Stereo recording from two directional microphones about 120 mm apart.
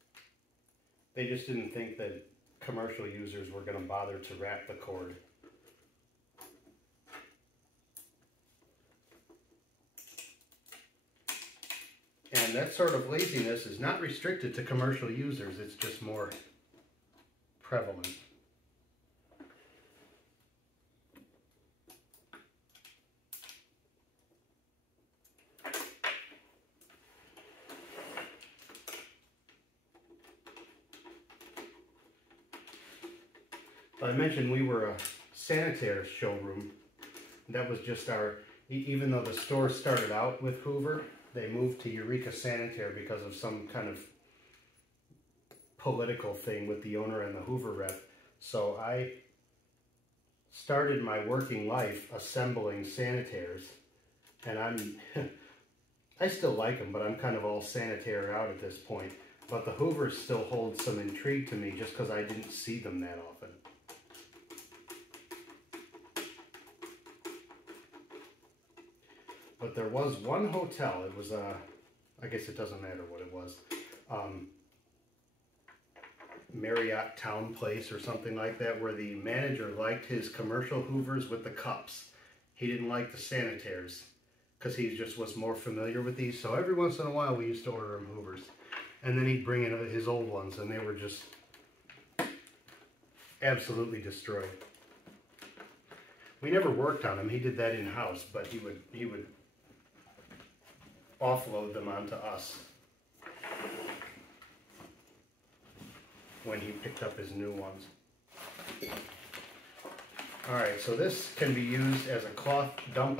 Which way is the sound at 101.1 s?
15° left (ahead or behind).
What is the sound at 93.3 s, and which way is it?
A man's voice, 15° left (ahead or behind).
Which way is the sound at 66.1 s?
25° left (ahead or behind).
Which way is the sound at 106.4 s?
10° left (ahead or behind).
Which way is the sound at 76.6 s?
10° left (ahead or behind).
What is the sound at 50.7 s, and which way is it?
Speech, 20° left (ahead or behind).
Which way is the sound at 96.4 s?
15° left (ahead or behind).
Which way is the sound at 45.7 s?
20° left (ahead or behind).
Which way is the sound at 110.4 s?
10° left (ahead or behind).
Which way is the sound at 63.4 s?
20° left (ahead or behind).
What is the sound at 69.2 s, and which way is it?
Speech, 20° left (ahead or behind).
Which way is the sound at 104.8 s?
10° left (ahead or behind).